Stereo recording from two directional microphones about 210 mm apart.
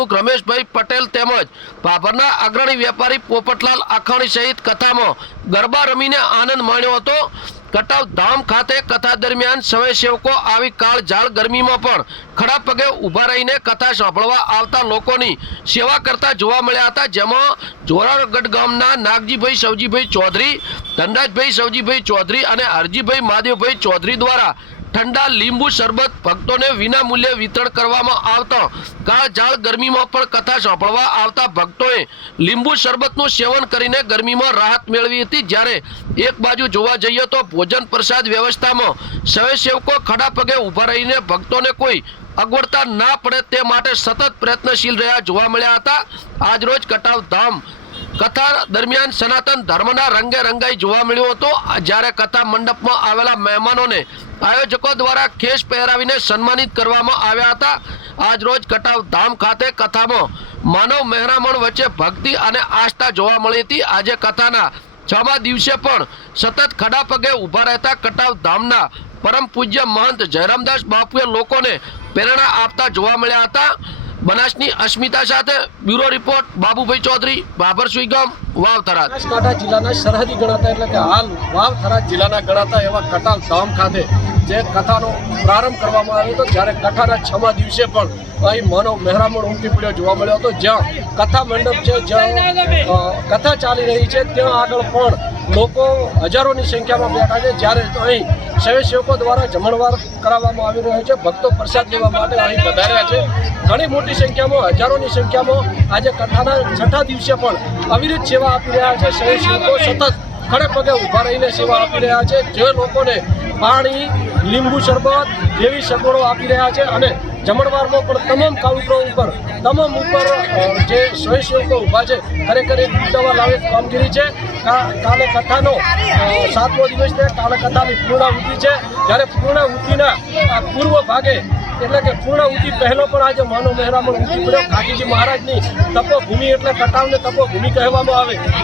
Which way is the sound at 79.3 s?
5° right (ahead or behind).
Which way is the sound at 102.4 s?
Centre (ahead or behind).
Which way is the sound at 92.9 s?
Centre (ahead or behind).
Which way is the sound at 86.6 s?
Centre (ahead or behind).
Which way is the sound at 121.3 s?
Centre (ahead or behind).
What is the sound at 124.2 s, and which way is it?
Speech, 5° left (ahead or behind).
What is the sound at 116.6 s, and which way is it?
Speech, centre (ahead or behind).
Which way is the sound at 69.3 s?
50° left (ahead or behind).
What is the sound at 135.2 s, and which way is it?
Speech, 5° right (ahead or behind).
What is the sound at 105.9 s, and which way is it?
Speech, centre (ahead or behind).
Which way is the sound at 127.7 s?
5° right (ahead or behind).